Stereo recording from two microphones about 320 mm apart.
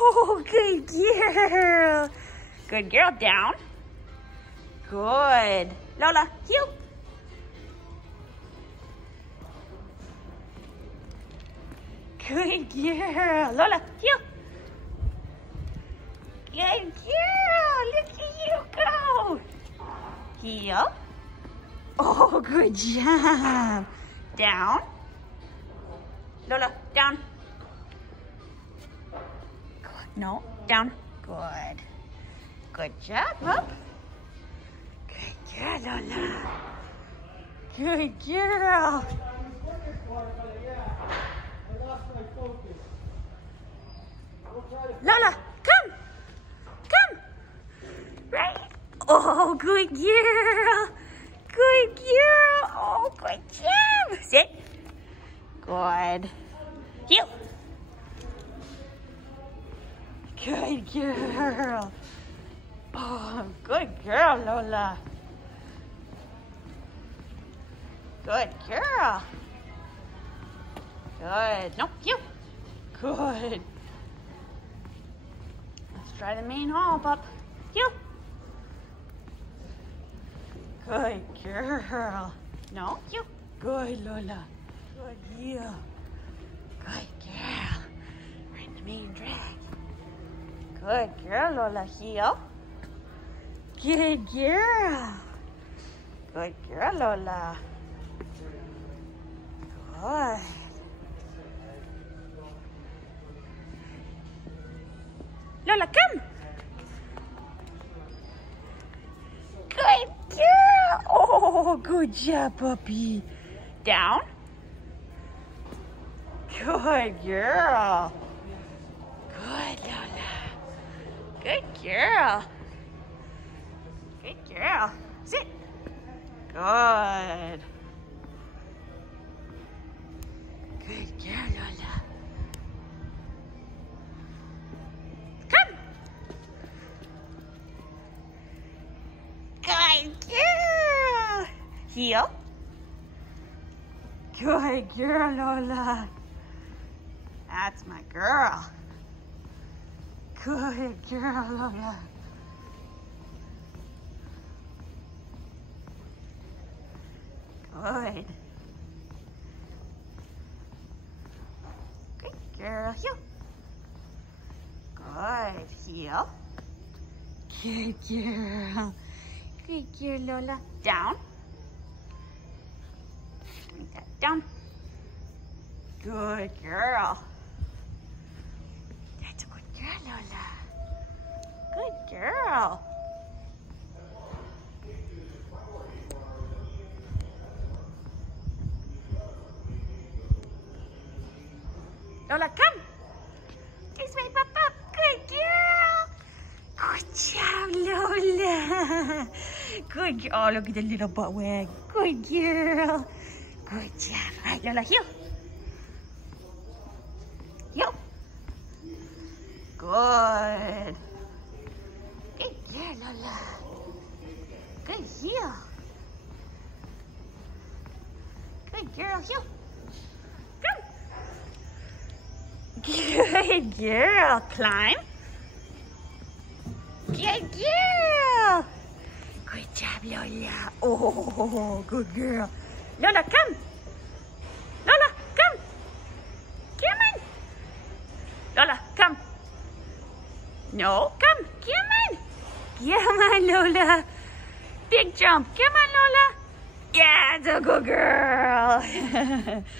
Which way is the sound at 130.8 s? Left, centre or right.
Centre.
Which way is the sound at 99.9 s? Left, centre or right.
Centre.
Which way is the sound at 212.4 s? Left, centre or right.
Centre.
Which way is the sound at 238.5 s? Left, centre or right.
Centre.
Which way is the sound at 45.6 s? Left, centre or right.
Centre.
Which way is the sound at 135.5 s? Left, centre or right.
Centre.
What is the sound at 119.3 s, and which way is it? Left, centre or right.
Music, centre.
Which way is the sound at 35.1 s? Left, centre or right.
Centre.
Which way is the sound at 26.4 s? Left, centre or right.
Centre.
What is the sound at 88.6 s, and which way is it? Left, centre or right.
Speech, centre.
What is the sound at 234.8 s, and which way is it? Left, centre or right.
Dog, centre.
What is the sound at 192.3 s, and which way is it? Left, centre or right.
Speech, centre.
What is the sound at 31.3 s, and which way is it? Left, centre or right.
Speech, centre.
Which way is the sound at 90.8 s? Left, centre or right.
Centre.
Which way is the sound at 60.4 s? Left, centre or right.
Centre.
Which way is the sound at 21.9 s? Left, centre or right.
Centre.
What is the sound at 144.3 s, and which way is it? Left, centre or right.
Speech, centre.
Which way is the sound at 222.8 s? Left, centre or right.
Centre.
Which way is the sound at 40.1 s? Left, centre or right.
Left.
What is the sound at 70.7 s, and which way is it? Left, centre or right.
Speech, centre.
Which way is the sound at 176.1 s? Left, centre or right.
Centre.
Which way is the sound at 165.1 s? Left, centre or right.
Centre.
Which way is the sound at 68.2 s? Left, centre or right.
Centre.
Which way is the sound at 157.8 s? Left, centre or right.
Centre.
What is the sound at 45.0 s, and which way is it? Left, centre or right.
Speech, centre.